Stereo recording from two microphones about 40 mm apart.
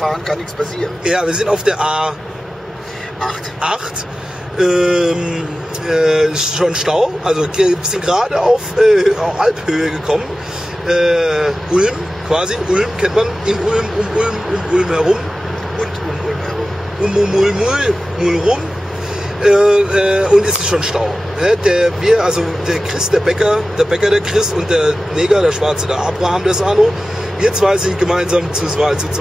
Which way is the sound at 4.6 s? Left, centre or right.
Centre.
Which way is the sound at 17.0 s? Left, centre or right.
Centre.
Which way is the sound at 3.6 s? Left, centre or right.
Right.